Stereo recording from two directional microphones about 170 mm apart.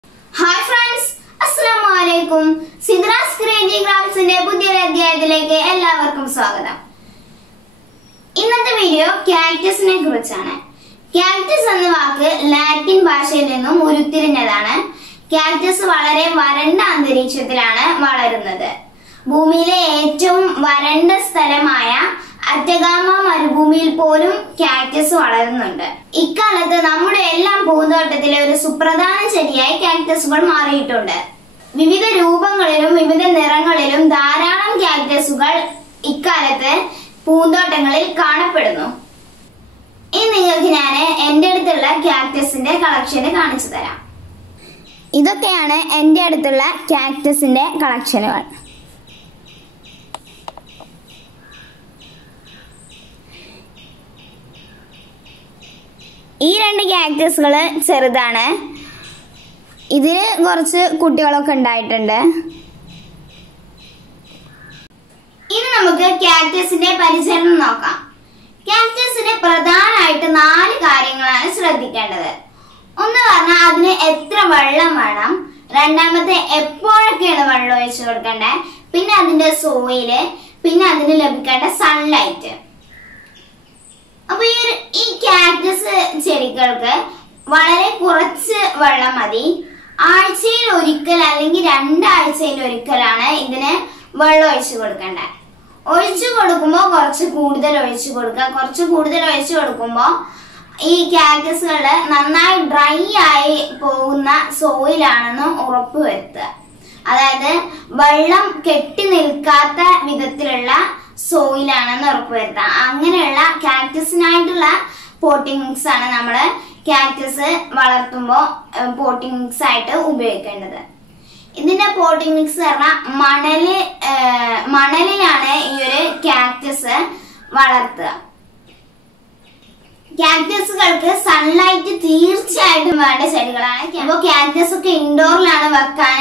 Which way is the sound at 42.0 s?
5° right (ahead or behind).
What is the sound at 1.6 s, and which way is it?
Child singing, 5° right (ahead or behind).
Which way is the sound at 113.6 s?
Centre (ahead or behind).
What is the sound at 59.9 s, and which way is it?
A child's voice, 20° right (ahead or behind).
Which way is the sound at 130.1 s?
Centre (ahead or behind).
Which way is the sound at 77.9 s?
Centre (ahead or behind).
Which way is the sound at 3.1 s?
5° right (ahead or behind).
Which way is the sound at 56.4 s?
10° right (ahead or behind).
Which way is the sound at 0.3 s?
5° right (ahead or behind).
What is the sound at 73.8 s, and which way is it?
A child's voice, centre (ahead or behind).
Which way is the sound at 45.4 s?
20° right (ahead or behind).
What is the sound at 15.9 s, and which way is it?
A child's voice, 5° right (ahead or behind).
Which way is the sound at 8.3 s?
5° right (ahead or behind).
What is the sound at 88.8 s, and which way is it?
A child's voice, centre (ahead or behind).